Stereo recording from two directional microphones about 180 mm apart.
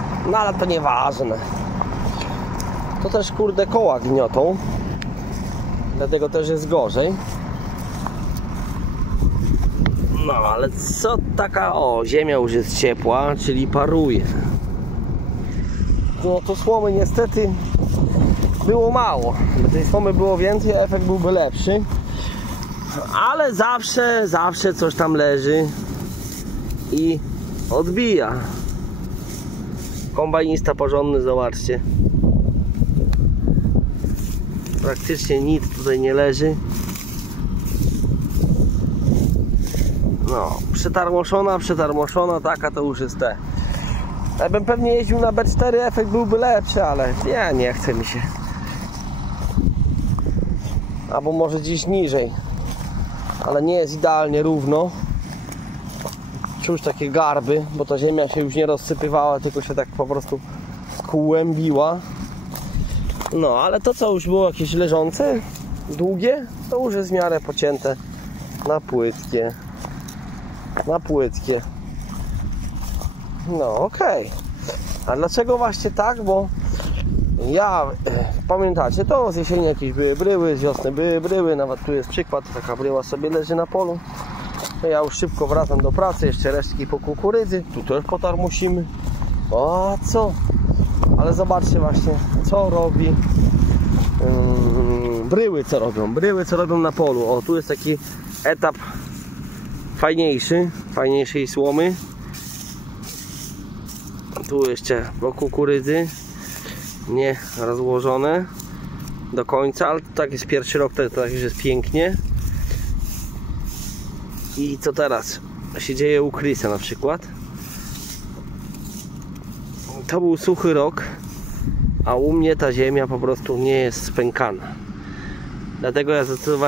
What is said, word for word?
No ale to nieważne. To też kurde koła gniotą. Dlatego też jest gorzej. No ale co taka, o, ziemia już jest ciepła, czyli paruje. No to słomy niestety było mało. Gdyby tej słomy było więcej, efekt byłby lepszy. Ale zawsze, zawsze coś tam leży i odbija. Kombajnista porządny, zobaczcie. Praktycznie nic tutaj nie leży. No, przetarmoszona, przetarmoszona, taka to już jest te. Jakbym pewnie jeździł na B cztery, efekt byłby lepszy, ale nie, nie chce mi się. Albo może gdzieś niżej. Ale nie jest idealnie równo. Czuć takie garby, bo ta ziemia się już nie rozsypywała, tylko się tak po prostu kłębiła. No, ale to co już było jakieś leżące, długie, to już jest w miarę pocięte na płytkie. Na płytkie. No, okej. Okay. A dlaczego właśnie tak? Bo ja, pamiętacie, to z jesieni jakieś były bryły, z wiosny były bryły, nawet tu jest przykład, taka bryła sobie leży na polu. Ja już szybko wracam do pracy, jeszcze resztki po kukurydzy, tu też potarmusimy. O co? Ale zobaczcie właśnie, co robi yy, bryły, co robią, bryły, co robią na polu. O, tu jest taki etap fajniejszy, fajniejszej słomy. Tu jeszcze po kukurydzy nie rozłożone do końca, ale tak jest pierwszy rok, to tak już jest pięknie. I co teraz się dzieje u Chrisa na przykład? To był suchy rok, a u mnie ta ziemia po prostu nie jest spękana. Dlatego ja zdecydowałem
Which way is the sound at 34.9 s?
5° left (ahead or behind).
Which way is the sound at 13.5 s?
15° left (ahead or behind).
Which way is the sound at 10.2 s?
35° left (ahead or behind).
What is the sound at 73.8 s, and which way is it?
Speech, 20° left (ahead or behind).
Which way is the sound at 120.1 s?
Centre (ahead or behind).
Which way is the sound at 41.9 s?
10° left (ahead or behind).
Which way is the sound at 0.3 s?
15° left (ahead or behind).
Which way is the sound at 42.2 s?
10° left (ahead or behind).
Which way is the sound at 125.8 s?
5° left (ahead or behind).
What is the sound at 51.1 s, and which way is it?
Speech, 20° left (ahead or behind).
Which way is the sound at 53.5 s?
20° left (ahead or behind).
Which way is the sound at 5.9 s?
25° left (ahead or behind).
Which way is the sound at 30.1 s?
5° right (ahead or behind).